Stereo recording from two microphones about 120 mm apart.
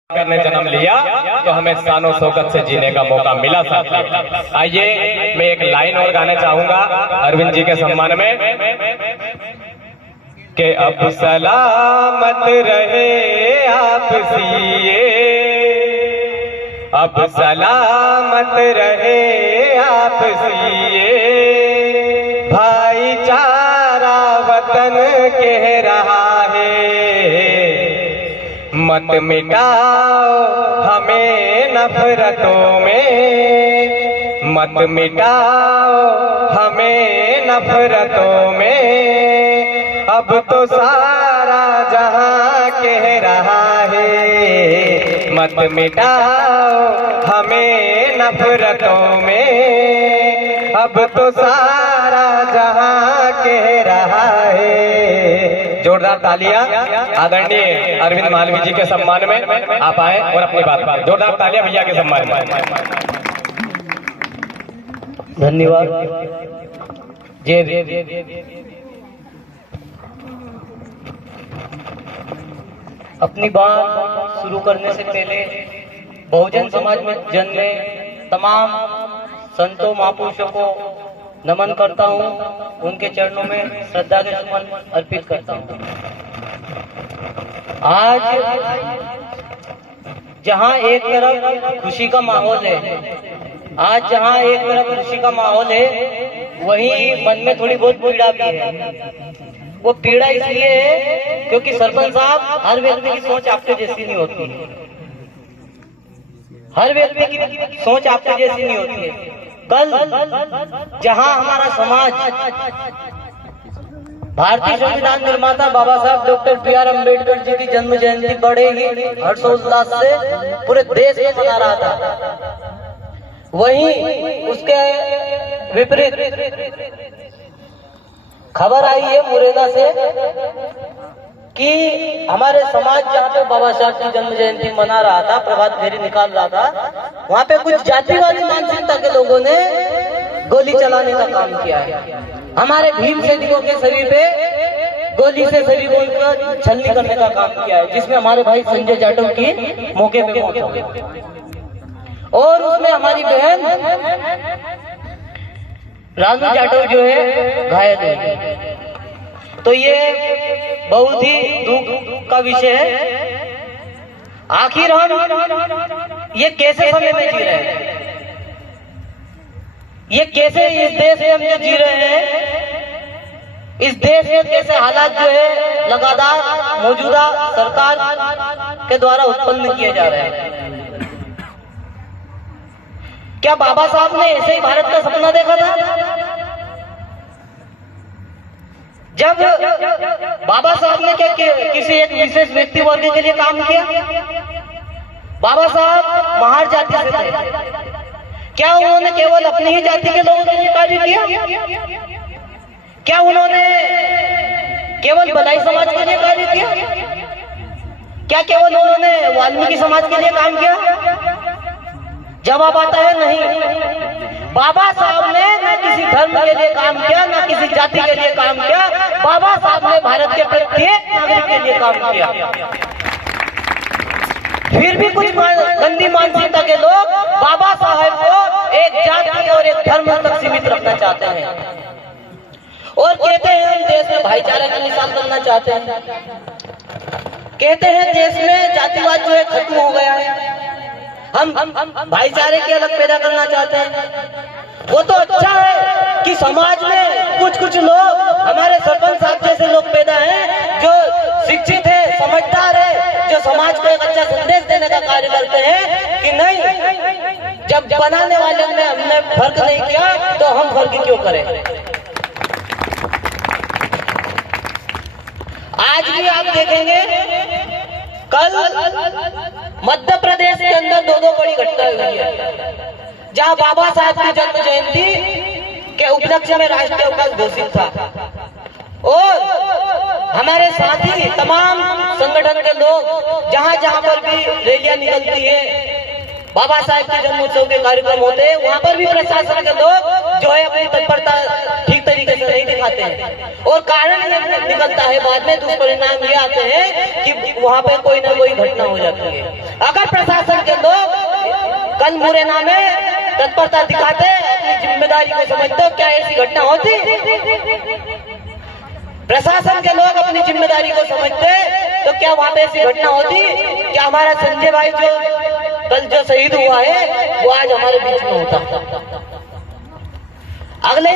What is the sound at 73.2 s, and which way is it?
A man's voice, 70° right (ahead or behind).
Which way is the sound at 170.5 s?
65° right (ahead or behind).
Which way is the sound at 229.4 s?
60° right (ahead or behind).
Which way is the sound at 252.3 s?
45° right (ahead or behind).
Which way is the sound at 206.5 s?
55° right (ahead or behind).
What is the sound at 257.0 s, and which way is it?
A man's voice, 45° right (ahead or behind).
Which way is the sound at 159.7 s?
75° right (ahead or behind).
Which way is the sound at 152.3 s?
55° right (ahead or behind).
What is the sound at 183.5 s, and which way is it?
A man's voice, 60° right (ahead or behind).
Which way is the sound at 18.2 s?
75° right (ahead or behind).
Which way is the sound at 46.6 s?
60° right (ahead or behind).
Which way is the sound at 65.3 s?
75° right (ahead or behind).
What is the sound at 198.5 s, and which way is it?
A man's voice, 70° right (ahead or behind).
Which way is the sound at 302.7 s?
55° right (ahead or behind).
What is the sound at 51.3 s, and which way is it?
Music, 65° right (ahead or behind).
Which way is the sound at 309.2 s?
55° right (ahead or behind).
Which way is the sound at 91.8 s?
65° right (ahead or behind).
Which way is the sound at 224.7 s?
65° right (ahead or behind).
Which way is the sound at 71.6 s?
75° right (ahead or behind).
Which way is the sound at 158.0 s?
70° right (ahead or behind).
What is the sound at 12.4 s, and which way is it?
Music, 65° right (ahead or behind).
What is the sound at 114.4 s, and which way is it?
A man's voice, 60° right (ahead or behind).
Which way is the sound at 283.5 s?
50° right (ahead or behind).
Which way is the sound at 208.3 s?
60° right (ahead or behind).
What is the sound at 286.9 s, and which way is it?
A woman's voice, 50° right (ahead or behind).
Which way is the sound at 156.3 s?
45° right (ahead or behind).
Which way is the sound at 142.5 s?
40° right (ahead or behind).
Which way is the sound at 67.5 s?
80° right.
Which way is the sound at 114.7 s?
55° right (ahead or behind).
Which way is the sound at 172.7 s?
60° right (ahead or behind).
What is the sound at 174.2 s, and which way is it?
Speech, 65° right (ahead or behind).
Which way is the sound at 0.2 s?
85° right.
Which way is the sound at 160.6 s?
70° right (ahead or behind).